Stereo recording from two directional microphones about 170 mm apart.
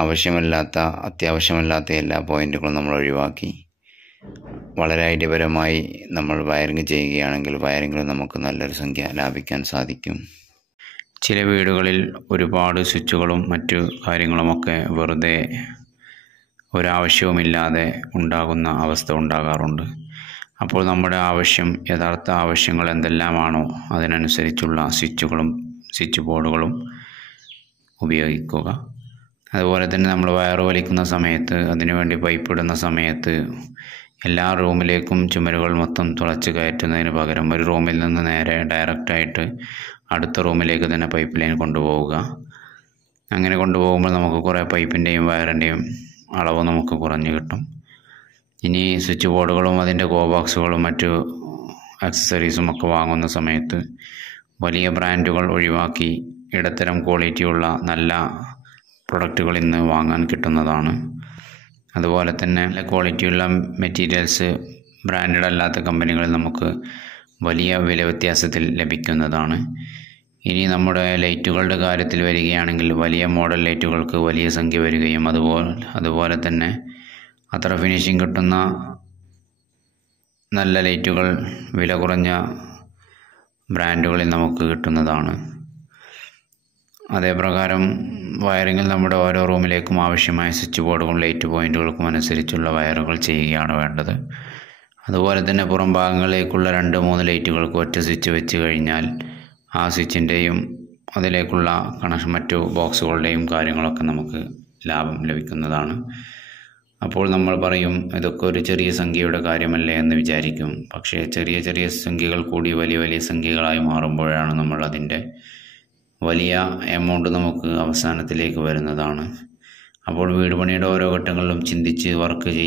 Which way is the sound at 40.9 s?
25° right (ahead or behind).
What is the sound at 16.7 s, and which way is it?
Speech, 40° right (ahead or behind).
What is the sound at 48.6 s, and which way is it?
Speech, 25° right (ahead or behind).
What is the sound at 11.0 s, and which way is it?
Speech, 35° right (ahead or behind).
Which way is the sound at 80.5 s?
25° right (ahead or behind).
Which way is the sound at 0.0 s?
5° right (ahead or behind).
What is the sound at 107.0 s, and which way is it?
Speech, 20° right (ahead or behind).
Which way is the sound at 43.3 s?
25° right (ahead or behind).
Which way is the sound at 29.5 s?
30° right (ahead or behind).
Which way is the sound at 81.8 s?
30° right (ahead or behind).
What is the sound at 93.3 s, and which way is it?
Speech, 45° right (ahead or behind).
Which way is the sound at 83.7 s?
30° right (ahead or behind).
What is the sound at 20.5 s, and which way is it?
Speech, 35° right (ahead or behind).